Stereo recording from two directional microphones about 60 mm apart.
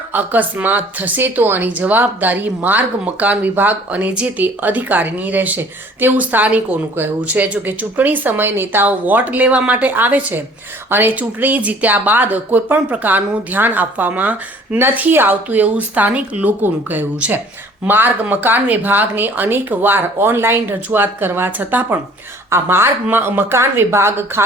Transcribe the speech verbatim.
અકસ્માત થશે તો આની જવાબદારી માર્ગ મકાન વિભાગ અને જે તે અધિકારીની રહેશે તેવું સ્થાનિકોનું કહેવું છે। જો કે ચૂંટણી સમયે નેતાઓ વોટ લેવા માટે આવે છે અને ચૂંટણી જીત્યા બાદ કોઈપણ પ્રકારનું ધ્યાન આપવામાં નથી આવતું એવું સ્થાનિક લોકોનું કહેવું છે। માર્ગ મકાન વિભાગને અનેક વાર ઓનલાઈન રજૂઆત કરવા છતાં પણ આ માર્ગ મકાન વિભાગ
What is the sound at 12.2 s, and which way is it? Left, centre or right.
A woman's voice, right.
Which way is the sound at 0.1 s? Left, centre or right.
Right.